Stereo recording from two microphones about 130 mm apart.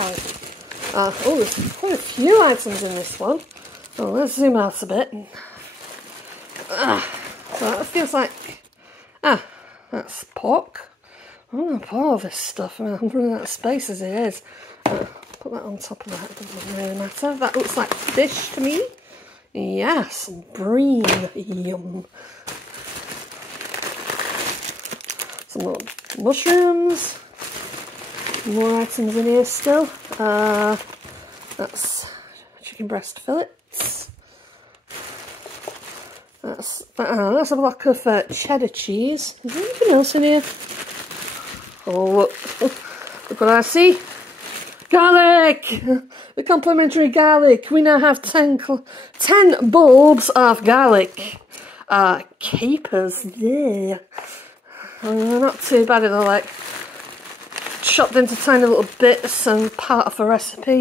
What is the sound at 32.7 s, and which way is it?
Speech, 25° right (ahead or behind).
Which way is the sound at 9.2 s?
10° right (ahead or behind).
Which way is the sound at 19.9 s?
20° right (ahead or behind).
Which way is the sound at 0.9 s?
25° right (ahead or behind).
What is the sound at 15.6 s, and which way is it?
Speech, centre (ahead or behind).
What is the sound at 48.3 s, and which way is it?
A woman's voice, 40° right (ahead or behind).